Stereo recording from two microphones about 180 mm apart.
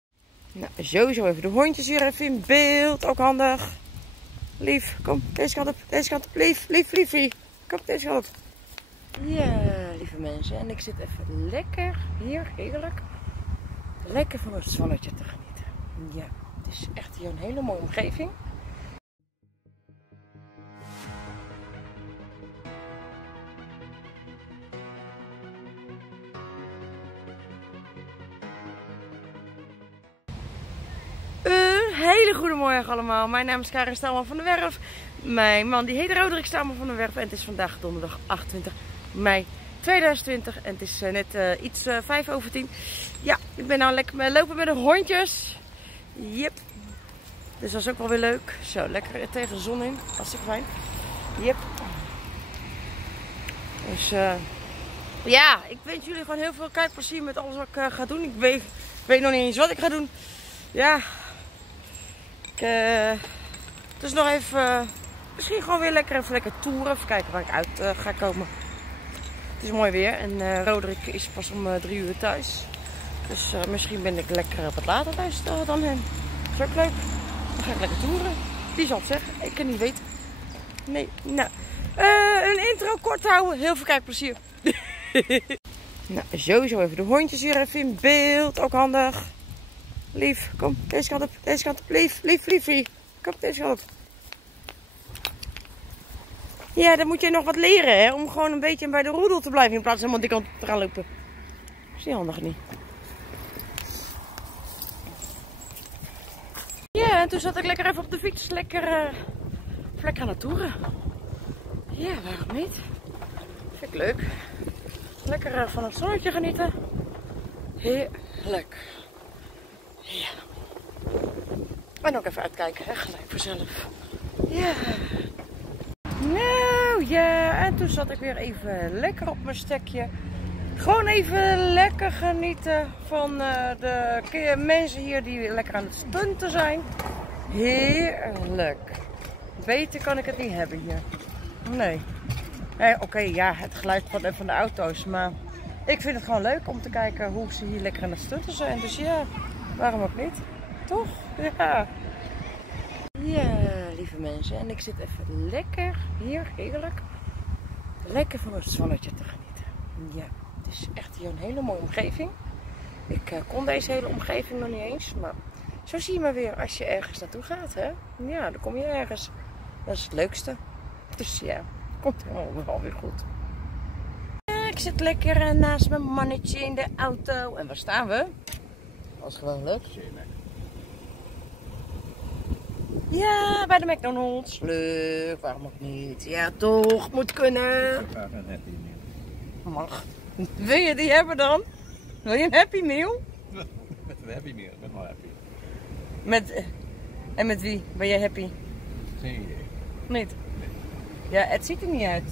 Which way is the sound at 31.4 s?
5° right (ahead or behind).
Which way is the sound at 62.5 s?
5° right (ahead or behind).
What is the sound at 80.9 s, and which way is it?
Speech, 5° right (ahead or behind).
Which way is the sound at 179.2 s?
20° left (ahead or behind).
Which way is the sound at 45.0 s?
10° right (ahead or behind).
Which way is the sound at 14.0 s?
10° right (ahead or behind).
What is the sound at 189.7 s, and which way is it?
Speech, 5° left (ahead or behind).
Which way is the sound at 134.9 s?
5° right (ahead or behind).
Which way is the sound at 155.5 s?
5° right (ahead or behind).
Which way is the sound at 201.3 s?
Centre (ahead or behind).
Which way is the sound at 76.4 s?
10° right (ahead or behind).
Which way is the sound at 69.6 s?
10° right (ahead or behind).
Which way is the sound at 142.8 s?
10° right (ahead or behind).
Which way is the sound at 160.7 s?
Centre (ahead or behind).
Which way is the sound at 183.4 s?
Centre (ahead or behind).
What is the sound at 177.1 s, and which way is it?
Speech, 15° right (ahead or behind).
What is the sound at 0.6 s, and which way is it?
Speech, 5° right (ahead or behind).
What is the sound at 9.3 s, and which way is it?
Speech, 5° right (ahead or behind).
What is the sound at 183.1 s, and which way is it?
Speech, 10° left (ahead or behind).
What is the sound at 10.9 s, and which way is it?
Speech, 10° right (ahead or behind).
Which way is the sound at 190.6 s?
Centre (ahead or behind).